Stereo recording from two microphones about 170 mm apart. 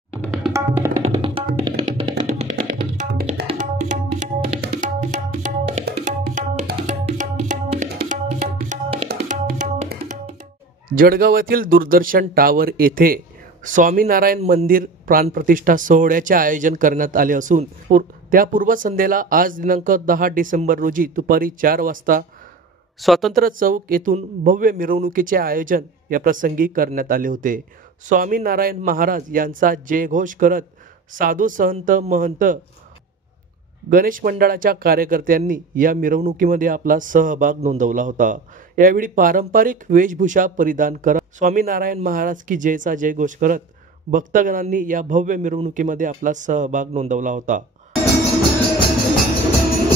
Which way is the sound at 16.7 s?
50° right (ahead or behind).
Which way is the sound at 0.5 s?
15° right (ahead or behind).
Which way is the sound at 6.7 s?
50° right (ahead or behind).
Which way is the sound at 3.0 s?
50° right (ahead or behind).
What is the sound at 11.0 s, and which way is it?
A man's voice, 60° right (ahead or behind).